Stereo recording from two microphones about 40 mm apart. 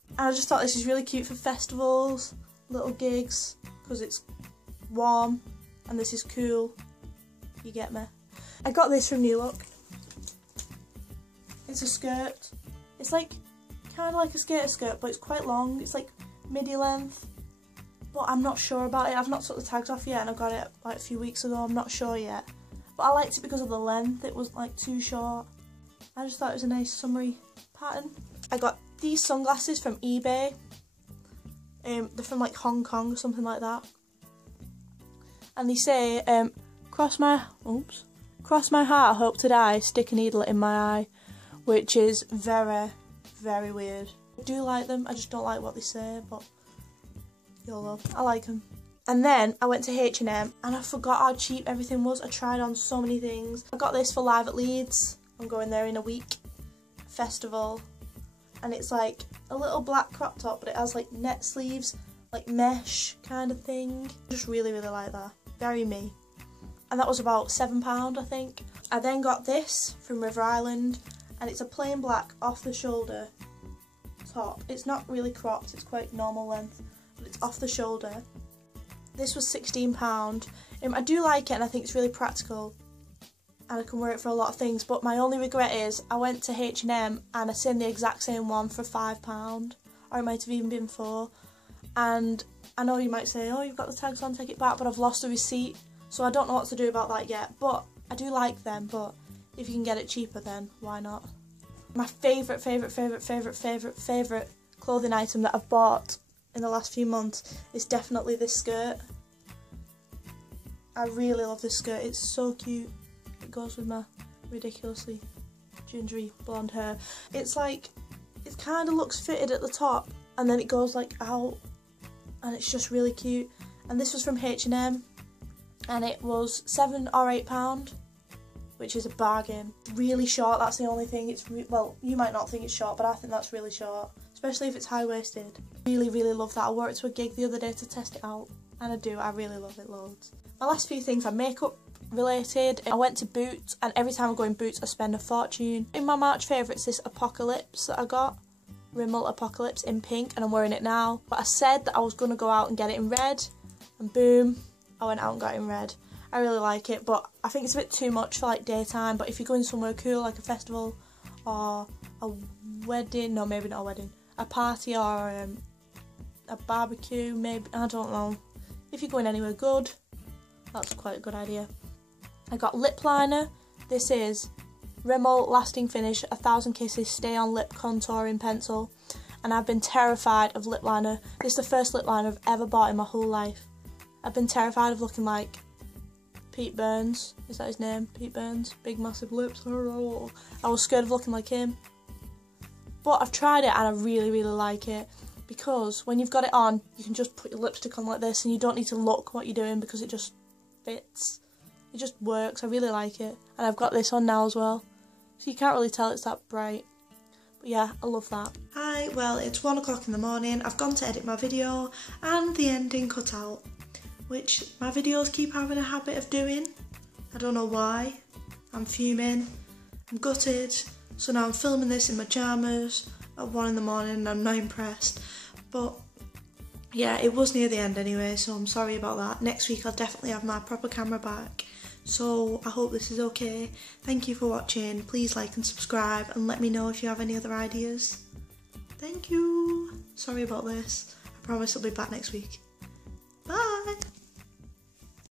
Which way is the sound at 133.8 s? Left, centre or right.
Right.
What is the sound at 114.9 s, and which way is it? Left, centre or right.
Speech, centre.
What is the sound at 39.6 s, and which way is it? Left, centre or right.
Speech, left.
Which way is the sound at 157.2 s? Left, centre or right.
Left.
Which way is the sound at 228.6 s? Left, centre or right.
Left.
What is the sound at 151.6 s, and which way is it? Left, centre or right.
A woman's voice, centre.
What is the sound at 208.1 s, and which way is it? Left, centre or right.
Speech, left.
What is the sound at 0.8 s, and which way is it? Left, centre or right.
Speech, left.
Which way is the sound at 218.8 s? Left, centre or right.
Left.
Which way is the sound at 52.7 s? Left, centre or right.
Left.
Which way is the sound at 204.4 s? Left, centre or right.
Centre.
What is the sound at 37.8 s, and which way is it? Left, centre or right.
Speech, left.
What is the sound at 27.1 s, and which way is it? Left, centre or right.
Speech, right.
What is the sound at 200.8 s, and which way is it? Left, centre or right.
Speech, centre.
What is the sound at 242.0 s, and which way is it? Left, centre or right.
Speech, centre.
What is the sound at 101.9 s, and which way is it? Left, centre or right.
Speech, centre.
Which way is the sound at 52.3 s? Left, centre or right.
Left.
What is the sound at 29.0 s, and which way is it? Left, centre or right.
Speech, left.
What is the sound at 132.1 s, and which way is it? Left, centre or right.
Speech, centre.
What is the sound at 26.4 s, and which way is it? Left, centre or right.
Speech, right.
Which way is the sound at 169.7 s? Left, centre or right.
Right.